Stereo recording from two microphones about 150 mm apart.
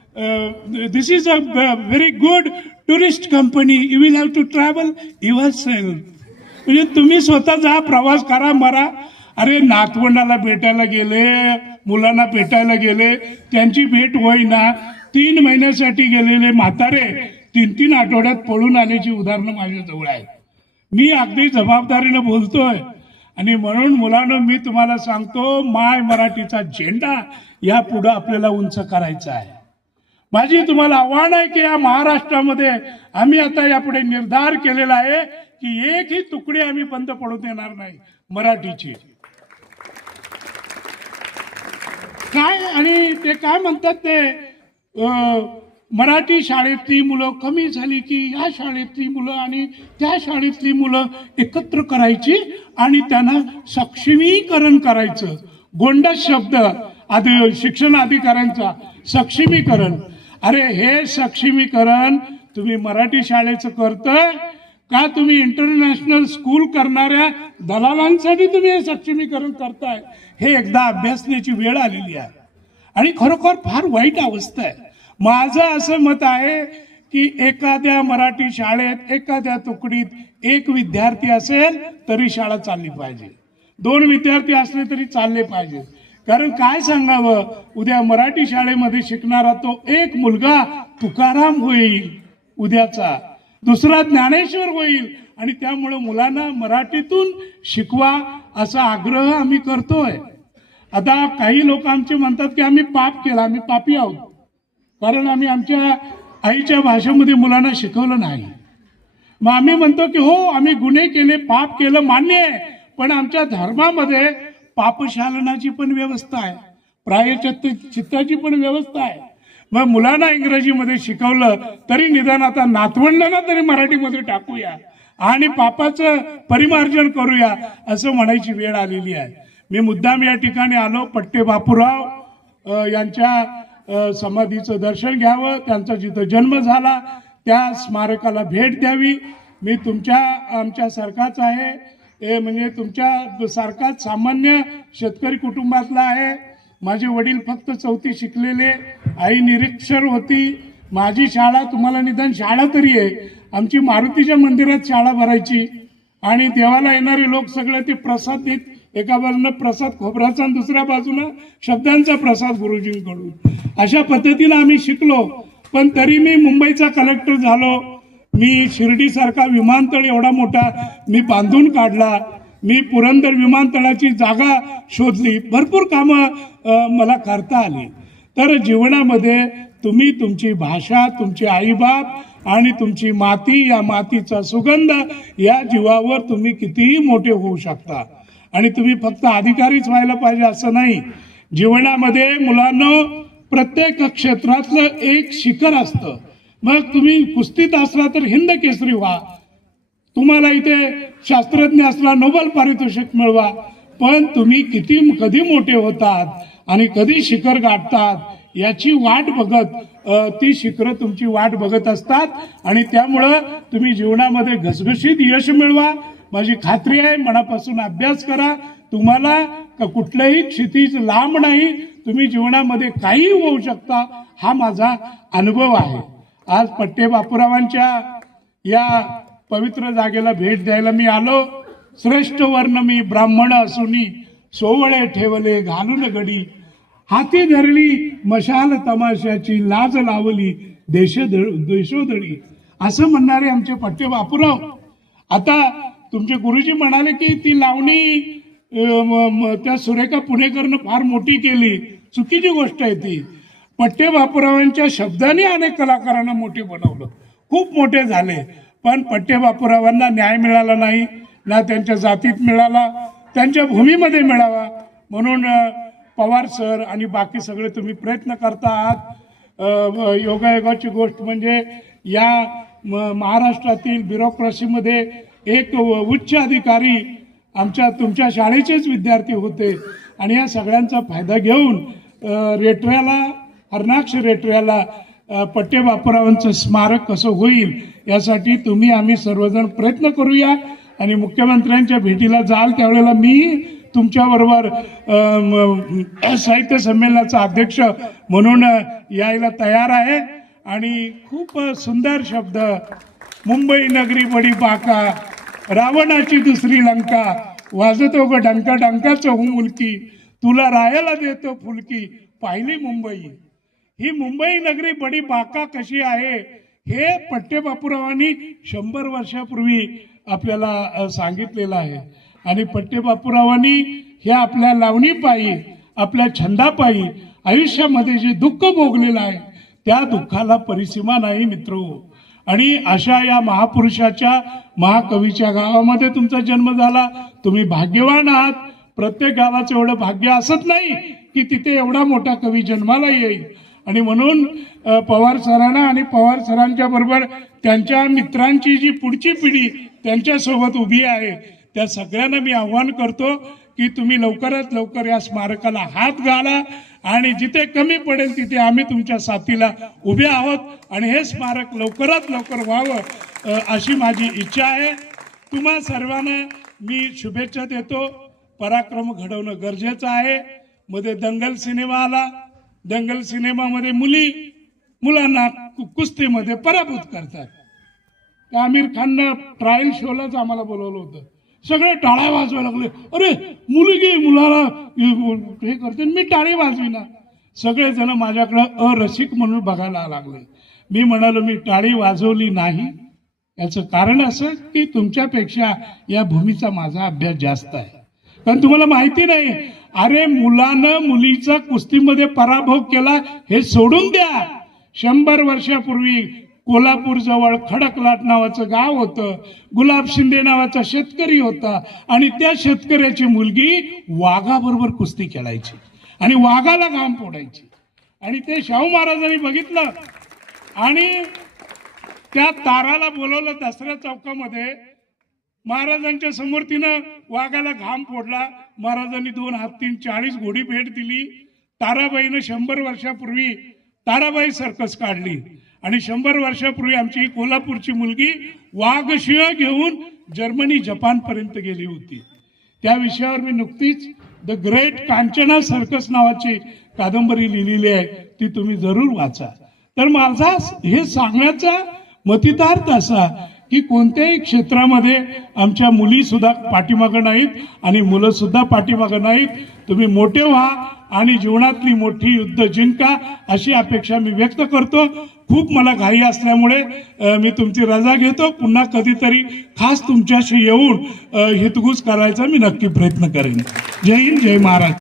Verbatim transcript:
Uh, this is a uh, very good tourist company. You will have to travel yourself. म्हणजे तुम्ही स्वतः जा, प्रवास करा, मरा. अरे नातवंडाला भेटायला गेले, मुलांना भेटायला गेले, त्यांची भेट होईना, तीन महिन्यासाठी गेलेले म्हातारे तीन तीन आठवड्यात पळून आल्याची उदाहरणं माझ्याजवळ आहेत. मी अगदी जबाबदारीनं बोलतोय आणि म्हणून मुलांनो मी तुम्हाला सांगतो, माय मराठीचा झेंडा या पुढे आपल्याला उंच करायचा आहे. माझी तुम्हाला आव्हान आहे की या महाराष्ट्रामध्ये आम्ही आता यापुढे निर्धार केलेला आहे की एक ही तुकडी आम्ही बंद पडू देणार नाही मराठीची. काय आणि ते काय म्हणतात ते मराठी शाळेतली मुलं कमी झाली की या शाळेतली मुलं आणि त्या शाळेतली मुलं एकत्र करायची आणि त्यांना सक्षमीकरण करायचं. गोंडस शब्द आधी शिक्षण अधिकाऱ्यांचा सक्षमीकरण. अरे हे सक्षमीकरण तुम्ही मराठी शाळेचं करताय का तुम्ही इंटरनॅशनल स्कूल करणाऱ्या दलालांसाठी तुम्ही हे सक्षमीकरण करताय? हे एकदा अभ्यासण्याची वेळ आलेली आहे आणि खरोखर फार वाईट अवस्था आहे. माझं असं मत आहे की एखाद्या मराठी शाळेत एखाद्या तुकडीत एक विद्यार्थी असेल तरी शाळा चालली पाहिजे, दोन विद्यार्थी असले तरी चालले पाहिजे. कारण काय सांगावं, उद्या मराठी शाळेमध्ये शिकणारा तो एक मुलगा तुकाराम होईल, उद्याचा दुसरा ज्ञानेश्वर होईल आणि त्यामुळे मुलांना मराठीतून शिकवा असा आग्रह आम्ही करतोय. आता काही लोक आमचे म्हणतात की आम्ही पाप केला, आम्ही पापी आहोत कारण आम्ही आमच्या आईच्या भाषेमध्ये मुलांना शिकवलं नाही. मग आम्ही म्हणतो की हो आम्ही गुन्हे केले, पाप केलं, मान्य आहे, पण आमच्या धर्मामध्ये पापशालनाची पण व्यवस्था आहे, प्रायश्चित्त चित्ताची पण व्यवस्था आहे. मग मुलांना इंग्रजीमध्ये शिकवलं तरी निदान आता नातवंडांना तरी मराठीमध्ये टाकूया आणि पापाचं परिमार्जन करूया असं म्हणायची वेळ आलेली आहे. मी मुद्दाम या ठिकाणी आलो पट्टे बापूराव यांच्या समाधीचं दर्शन घ्यावं, त्यांचा जिथं जन्म झाला त्या स्मारकाला भेट द्यावी. मी तुमच्या आमच्या सारखाच आहे, हे म्हणजे तुमच्या सारखाच सामान्य शेतकरी कुटुंबातला आहे. माझे वडील फक्त चौथी शिकलेले, आई निरीक्षर होती. माझी शाळा तुम्हाला निदान शाळा तरी आहे, आमची मारुतीच्या मंदिरात शाळा भरायची आणि देवाला येणारे लोक सगळे ते प्रसाद देत, एका बाजूनं प्रसाद खोबराचा आणि दुसऱ्या बाजूनं शब्दांचा प्रसाद गुरुजींकडून. अशा पद्धतीनं आम्ही शिकलो. पण तरी मी मुंबईचा कलेक्टर झालो, मी शिर्डीसारखा विमानतळ एवढा मोठा मी बांधून काढला, मी पुरंदर विमानतळाची जागा शोधली, भरपूर कामं मला करता आली. तर जीवनामध्ये तुम्ही तुमची भाषा, तुमचे आईबाप आणि तुमची माती, या मातीचा सुगंध या जीवावर तुम्ही कितीही मोठे होऊ शकता. आणि तुम्ही फक्त अधिकारीच व्हायला पाहिजे असं नाही. जीवनामध्ये मुलांनो प्रत्येक क्षेत्रातलं एक शिखर असतं. मग तुम्ही कुस्तीत असला तर हिंद केसरी व्हा, तुम्हाला इथे शास्त्रज्ञ असला नोबेल पारितोषिक मिळवा. पण तुम्ही किती कधी मोठे होतात आणि कधी शिखर गाठतात याची वाट बघत ती शिखरं तुमची वाट बघत असतात आणि त्यामुळं तुम्ही जीवनामध्ये घसघशीत यश मिळवा. माझी खात्री आहे, मनापासून अभ्यास करा, तुम्हाला कुठलंही क्षितिज लांब नाही, तुम्ही जीवनामध्ये काही होऊ शकता, हा माझा अनुभव आहे. आज पट्टे बापूरावांच्या या पवित्र जागेला भेट द्यायला मी आलो. श्रेष्ठ वर्ण मी ब्राह्मण असूनी सोवळे ठेवले घालून गडी, हाती धरली मशाल तमाशाची लाज लावली देश देशोधडी, असं म्हणणारे आमचे पट्टे बापूराव. आता तुमचे गुरुजी म्हणाले की ती लावणी त्या सुरेखा पुणेकरनं फार मोठी केली, चुकीची गोष्ट आहे ती. पट्टे बापूरावांच्या शब्दांनी अनेक कलाकारांना मोठे बनवलं. खूप मोठे झाले, पण पठ्ठे बापूरावांना न्याय मिळाला नाही, ना त्यांच्या जातीत मिळाला, त्यांच्या भूमीमध्ये मिळावा. म्हणून पवार सर आणि बाकी सगळे तुम्ही प्रयत्न करता आहात. योगायोगाची गोष्ट म्हणजे या महाराष्ट्रातील ब्युरोक्रेसीमध्ये एक उच्च अधिकारी आमच्या तुमच्या शाळेचेच विद्यार्थी होते आणि या सगळ्यांचा फायदा घेऊन रेटऱ्याला हरणाक्ष रेटऱ्याला पठ्ठे बापूरावांचं स्मारक कसं होईल यासाठी तुम्ही आम्ही सर्वजण प्रयत्न करूया. आणि मुख्यमंत्र्यांच्या भेटीला जाल त्यावेळेला मी तुमच्याबरोबर साहित्य संमेलनाचा अध्यक्ष म्हणून यायला तयार आहे. आणि खूप सुंदर शब्द, मुंबई नगरी बडी बाका, रावणाची दुसरी लंका, वाजतो ग डंका डंकाचं हू मुलकी, तुला राहायला देतो फुलकी, पाहिली मुंबई. ही मुंबई नगरी बडी बाका कशी आहे हे पठ्ठे बापूरावांनी शंभर वर्षापूर्वी आपल्याला सांगितलेलं आहे. आणि पठ्ठे बापूरावांनी हे आपल्या लावणीपायी आपल्या छंदापायी आयुष्यामध्ये जे दुःख भोगलेलं आहे त्या दुःखाला परिसीमा नाही मित्रो. आणि अशा या महापुरुषाच्या महाकवीच्या गावामध्ये तुमचा जन्म झाला, तुम्ही भाग्यवान आहात. प्रत्येक गावाचं एवढं भाग्य असत नाही की तिथे एवढा मोठा कवी जन्माला येईल. आणि म्हणून पवार सरांना आणि पवार सरांच्या बरोबर त्यांच्या मित्रांची जी पुढची पिढी त्यांच्यासोबत उभी आहे त्या सगळ्यांना मी आव्हान करतो की तुम्ही लवकरात लवकर या स्मारकाला हात घाला आणि जिथे कमी पडेल तिथे आम्ही तुमच्या साथीला उभे आहोत आणि हे स्मारक लवकरात लवकर व्हावं अशी माझी इच्छा आहे. तुम्हा सर्वांना मी शुभेच्छा देतो. पराक्रम घडवणं गरजेचं आहे. मध्ये दंगल सिनेमा आला, दंगल सिनेमामध्ये मुली मुलांना कुस्तीमध्ये पराभूत करतात. त्या आमिर खाननं ट्रायल शोलाच आम्हाला बोलवलं होतं, सगळे टाळ्या वाजवायला लागले, अरे मुलगी मुलाला हे करते, मी टाळी वाजविना. सगळेजण माझ्याकडं अरसिक म्हणून बघायला लागले. मी म्हणालो मी टाळी वाजवली नाही, याचं कारण असं की तुमच्यापेक्षा या भूमीचा माझा अभ्यास जास्त आहे. कारण तुम्हाला माहिती नाही, अरे मुलानं मुलीचा कुस्तीमध्ये पराभव केला हे सोडून द्या. शंभर वर्षापूर्वी कोल्हापूर जवळ खडकलाट नावाचं गाव होतं, गुलाब शिंदे नावाचा शेतकरी होता आणि त्या शेतकऱ्याची मुलगी वाघाबरोबर कुस्ती खेळायची आणि वाघाला घाम फोडायची. आणि ते शाहू महाराजांनी बघितलं आणि त्या ताराला बोलवलं दसऱ्या चौकामध्ये. महाराजांच्या समोर तिनं वाघाला घाम फोडला. महाराजांनी दोन हात तीन चाळीस घोडी भेट दिली. ताराबाईनं शंभर वर्षापूर्वी ताराबाई सर्कस काढली आणि शंभर वर्षापूर्वी आमची कोल्हापूरची मुलगी वाघशिळ घेऊन जर्मनी जपान पर्यंत गेली होती. त्या विषयावर मी नुकतीच द ग्रेट कांचना सर्कस नावाची कादंबरी लिहिलेली आहे, ती तुम्ही जरूर वाचा. तर माझा हे सांगण्याचा मतितार्थ असा की कोणत्याही क्षेत्रामध्ये आमच्या मुली सुद्धा पाठीमागं नाहीत आणि मुलं सुद्धा पाठीमागं नाहीत. तुम्ही मोठे व्हा आणि जीवनातली मोठी युद्ध जिंका अशी अपेक्षा मी व्यक्त करतो. खूप मला घाई असल्यामुळे मी तुमची रजा घेतो. पुन्हा कधीतरी खास तुमच्याशी येऊन हितगुज करायचा मी नक्की प्रयत्न करेन. जय हिंद, जय महाराष्ट्र.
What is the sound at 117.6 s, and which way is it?
A man's voice, 40° left (ahead or behind).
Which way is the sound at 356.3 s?
45° left (ahead or behind).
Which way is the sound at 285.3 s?
40° left (ahead or behind).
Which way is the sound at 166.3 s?
40° left (ahead or behind).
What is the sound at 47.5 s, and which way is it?
A man's voice, 30° left (ahead or behind).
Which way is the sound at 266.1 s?
40° left (ahead or behind).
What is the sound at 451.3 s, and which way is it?
A man's voice, 35° left (ahead or behind).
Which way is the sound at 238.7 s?
15° right (ahead or behind).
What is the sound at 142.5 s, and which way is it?
A man's voice, 35° left (ahead or behind).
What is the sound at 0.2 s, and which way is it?
A man's voice, 30° left (ahead or behind).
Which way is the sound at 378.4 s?
35° left (ahead or behind).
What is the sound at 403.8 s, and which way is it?
Speech, 40° left (ahead or behind).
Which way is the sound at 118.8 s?
35° left (ahead or behind).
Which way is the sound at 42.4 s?
25° left (ahead or behind).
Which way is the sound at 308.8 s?
40° left (ahead or behind).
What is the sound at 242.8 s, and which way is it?
A woman's voice, 20° left (ahead or behind).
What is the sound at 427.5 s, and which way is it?
A man's voice, 40° left (ahead or behind).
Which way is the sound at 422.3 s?
40° left (ahead or behind).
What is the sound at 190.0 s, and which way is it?
A man's voice, 40° left (ahead or behind).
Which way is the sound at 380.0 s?
35° left (ahead or behind).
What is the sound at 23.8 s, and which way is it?
A man's voice, 30° left (ahead or behind).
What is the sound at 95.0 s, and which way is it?
A man's voice, 30° left (ahead or behind).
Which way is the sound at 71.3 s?
35° left (ahead or behind).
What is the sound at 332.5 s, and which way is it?
A man's voice, 35° left (ahead or behind).